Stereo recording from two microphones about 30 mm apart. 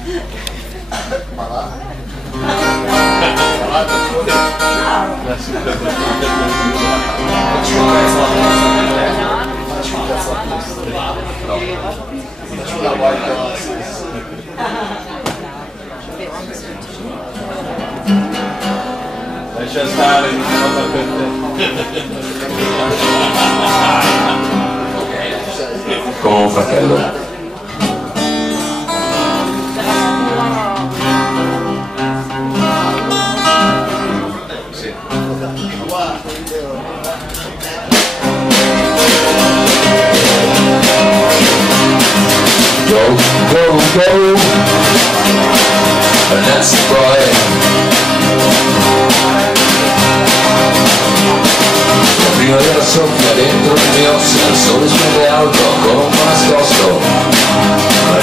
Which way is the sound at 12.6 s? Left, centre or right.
Centre.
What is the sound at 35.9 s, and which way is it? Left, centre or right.
Music, centre.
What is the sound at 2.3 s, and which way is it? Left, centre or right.
Music, centre.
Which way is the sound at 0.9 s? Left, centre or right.
Centre.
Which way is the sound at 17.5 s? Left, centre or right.
Centre.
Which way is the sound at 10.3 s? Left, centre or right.
Centre.